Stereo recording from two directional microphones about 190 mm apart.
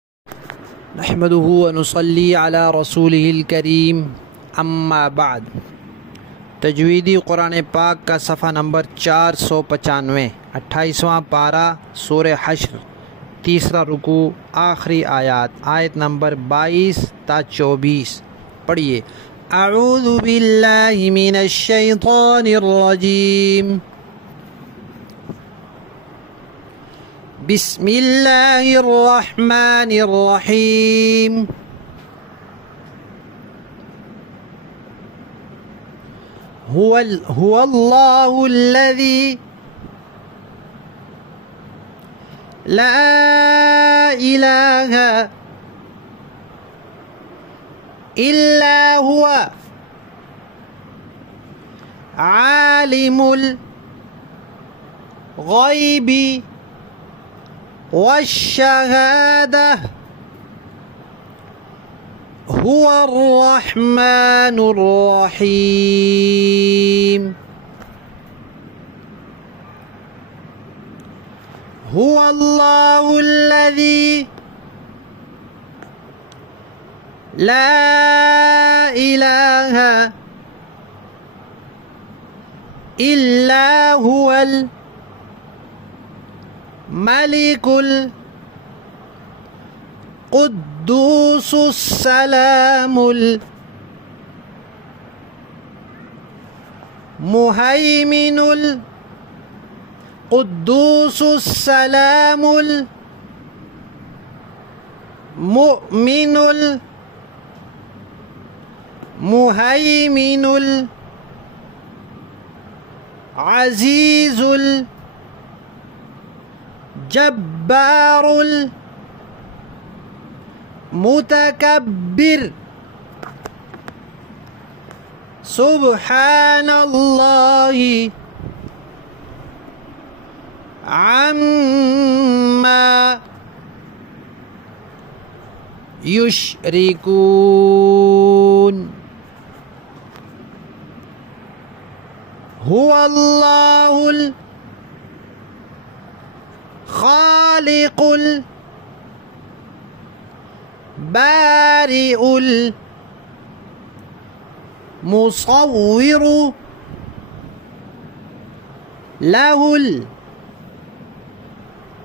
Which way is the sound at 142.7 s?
70° right (ahead or behind).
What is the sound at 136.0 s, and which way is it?
Speech, 55° right (ahead or behind).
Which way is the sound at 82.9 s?
65° right (ahead or behind).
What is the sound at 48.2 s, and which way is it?
Speech, 55° right (ahead or behind).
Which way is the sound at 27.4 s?
70° right (ahead or behind).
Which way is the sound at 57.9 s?
60° right (ahead or behind).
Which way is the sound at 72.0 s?
75° right (ahead or behind).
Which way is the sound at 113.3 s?
55° right (ahead or behind).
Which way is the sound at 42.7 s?
70° right (ahead or behind).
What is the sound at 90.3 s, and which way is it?
Speech, 60° right (ahead or behind).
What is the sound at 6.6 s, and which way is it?
Speech, 70° right (ahead or behind).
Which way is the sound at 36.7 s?
65° right (ahead or behind).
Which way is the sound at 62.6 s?
60° right (ahead or behind).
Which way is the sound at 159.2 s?
60° right (ahead or behind).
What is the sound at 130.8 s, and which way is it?
Speech, 60° right (ahead or behind).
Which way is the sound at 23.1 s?
70° right (ahead or behind).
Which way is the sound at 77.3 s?
70° right (ahead or behind).